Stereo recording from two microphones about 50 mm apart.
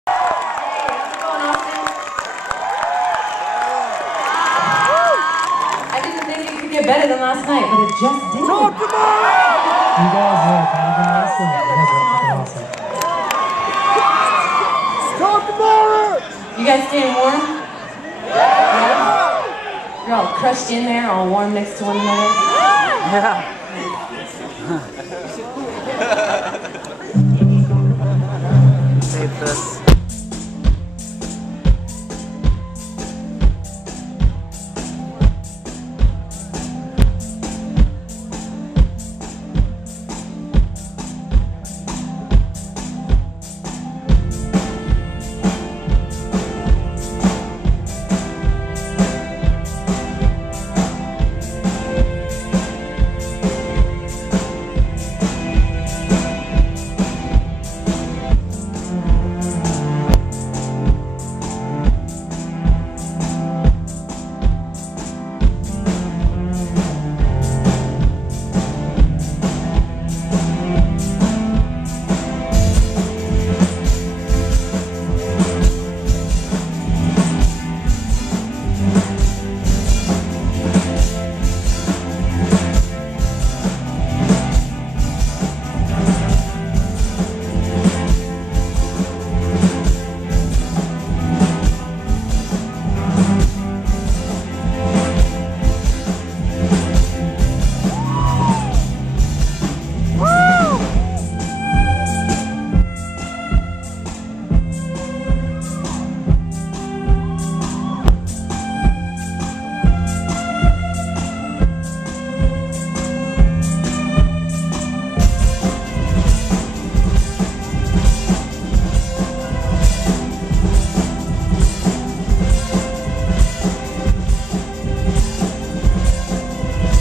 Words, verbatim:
Better than last night, but it just did. Talk to me! You guys are better than last night. You guys are awesome. Talk tomorrow! You guys staying warm? Yeah. You're all crushed in there, all warm next to one another. Yeah. Save this.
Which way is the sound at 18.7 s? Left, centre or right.
Centre.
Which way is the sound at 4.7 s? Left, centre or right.
Left.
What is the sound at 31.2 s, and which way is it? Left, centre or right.
Music, centre.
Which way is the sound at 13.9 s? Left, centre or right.
Centre.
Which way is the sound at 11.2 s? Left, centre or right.
Left.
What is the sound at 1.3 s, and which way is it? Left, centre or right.
Crowd, left.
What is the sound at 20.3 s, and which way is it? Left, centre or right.
A woman's voice, left.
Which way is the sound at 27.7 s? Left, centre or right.
Centre.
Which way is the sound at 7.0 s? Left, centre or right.
Left.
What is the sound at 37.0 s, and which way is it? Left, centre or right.
Music, centre.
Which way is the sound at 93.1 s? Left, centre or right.
Centre.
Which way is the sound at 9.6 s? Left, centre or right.
Centre.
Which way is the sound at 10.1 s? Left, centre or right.
Centre.